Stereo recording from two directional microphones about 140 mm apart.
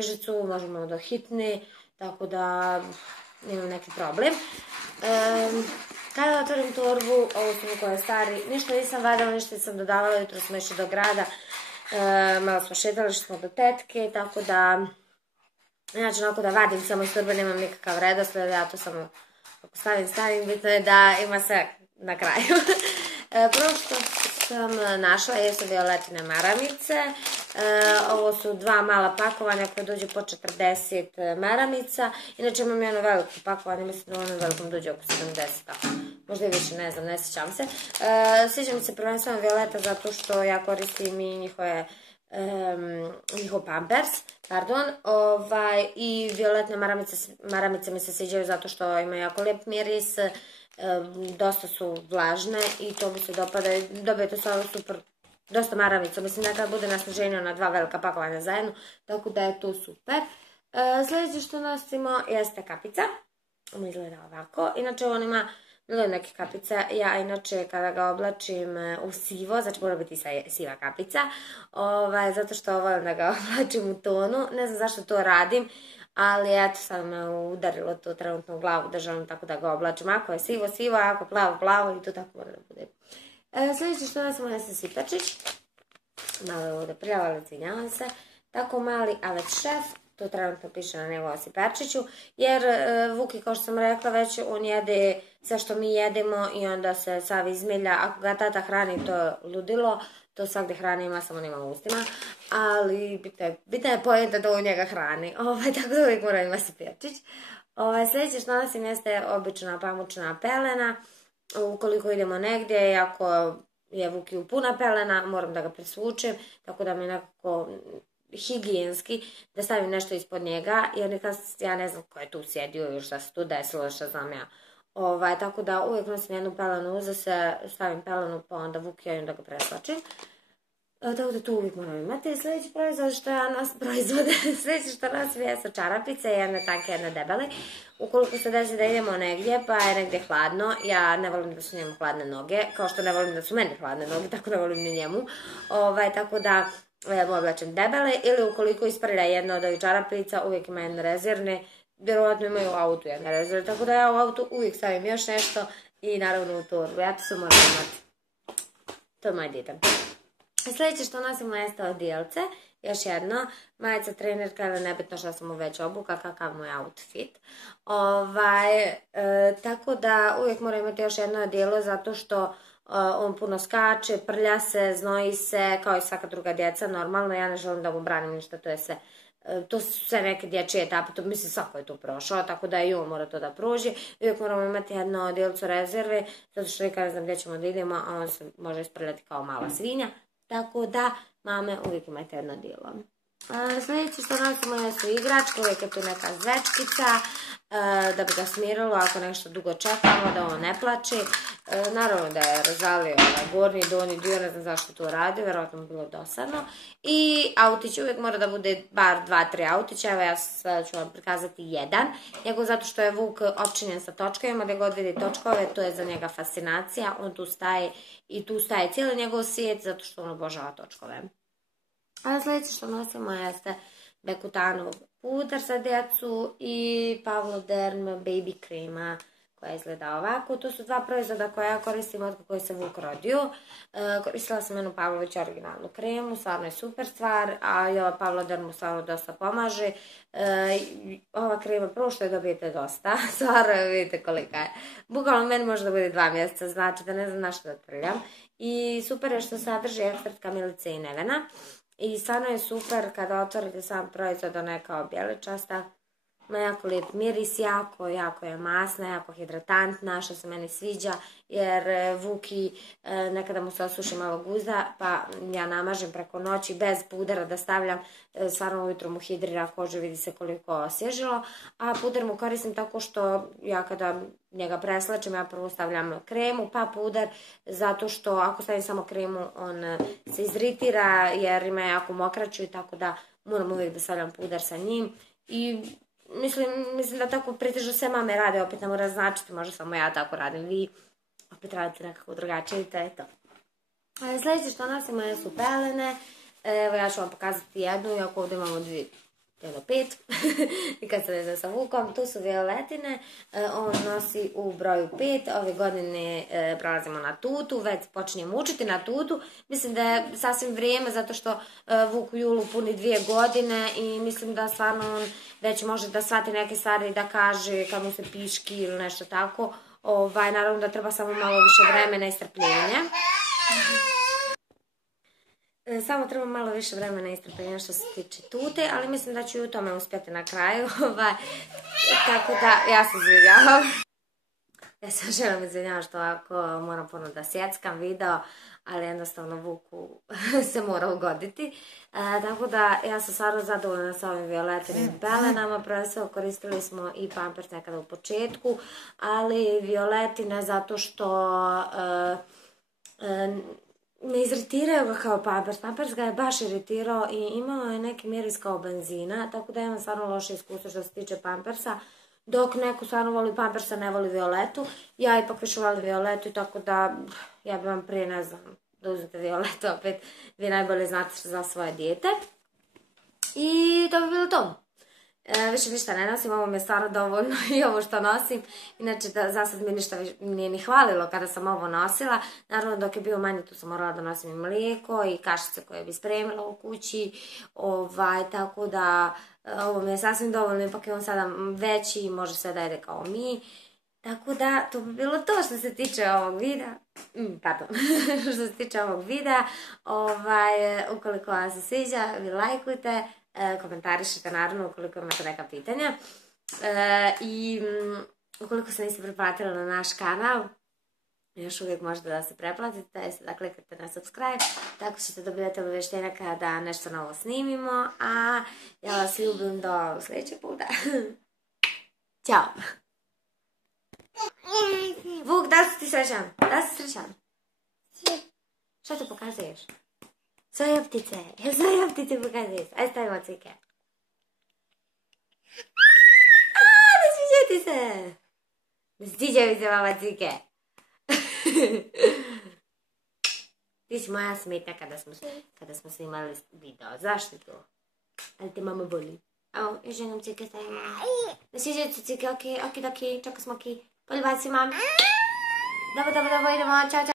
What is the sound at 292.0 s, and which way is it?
A woman's voice, centre (ahead or behind).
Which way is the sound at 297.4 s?
Centre (ahead or behind).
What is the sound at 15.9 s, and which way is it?
A woman's voice, centre (ahead or behind).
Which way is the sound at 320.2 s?
Centre (ahead or behind).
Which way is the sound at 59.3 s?
15° right (ahead or behind).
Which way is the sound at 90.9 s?
5° right (ahead or behind).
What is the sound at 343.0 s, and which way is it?
A woman's voice, centre (ahead or behind).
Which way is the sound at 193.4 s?
20° right (ahead or behind).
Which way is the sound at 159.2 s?
Centre (ahead or behind).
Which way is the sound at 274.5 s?
5° left (ahead or behind).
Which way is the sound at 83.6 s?
20° right (ahead or behind).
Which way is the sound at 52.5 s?
15° left (ahead or behind).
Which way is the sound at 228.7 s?
Centre (ahead or behind).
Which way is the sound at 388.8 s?
Centre (ahead or behind).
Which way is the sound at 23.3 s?
5° right (ahead or behind).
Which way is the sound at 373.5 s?
15° right (ahead or behind).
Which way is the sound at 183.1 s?
5° left (ahead or behind).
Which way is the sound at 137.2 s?
5° left (ahead or behind).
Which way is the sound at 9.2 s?
Centre (ahead or behind).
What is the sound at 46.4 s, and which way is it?
A woman's voice, centre (ahead or behind).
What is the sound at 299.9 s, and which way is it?
Speech, centre (ahead or behind).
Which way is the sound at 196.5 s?
Centre (ahead or behind).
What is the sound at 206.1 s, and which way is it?
Speech, centre (ahead or behind).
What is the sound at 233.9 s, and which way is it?
A woman's voice, centre (ahead or behind).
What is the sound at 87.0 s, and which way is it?
Speech, centre (ahead or behind).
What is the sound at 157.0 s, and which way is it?
Speech, 20° right (ahead or behind).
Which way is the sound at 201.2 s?
15° left (ahead or behind).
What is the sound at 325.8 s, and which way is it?
Speech, centre (ahead or behind).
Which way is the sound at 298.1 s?
15° right (ahead or behind).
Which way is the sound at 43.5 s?
Centre (ahead or behind).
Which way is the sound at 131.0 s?
20° right (ahead or behind).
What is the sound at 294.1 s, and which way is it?
A woman's voice, 15° right (ahead or behind).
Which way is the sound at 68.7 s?
5° left (ahead or behind).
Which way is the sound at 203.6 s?
Centre (ahead or behind).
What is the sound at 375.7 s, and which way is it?
A woman's voice, centre (ahead or behind).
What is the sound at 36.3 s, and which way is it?
A woman's voice, 5° left (ahead or behind).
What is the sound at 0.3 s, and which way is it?
A woman's voice, centre (ahead or behind).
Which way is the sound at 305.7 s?
Centre (ahead or behind).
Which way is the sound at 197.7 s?
Centre (ahead or behind).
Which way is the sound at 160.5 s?
Centre (ahead or behind).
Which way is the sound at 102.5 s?
Centre (ahead or behind).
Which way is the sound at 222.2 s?
20° right (ahead or behind).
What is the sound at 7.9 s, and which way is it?
A woman's voice, 10° left (ahead or behind).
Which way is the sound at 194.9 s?
20° left (ahead or behind).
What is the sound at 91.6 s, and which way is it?
Speech, centre (ahead or behind).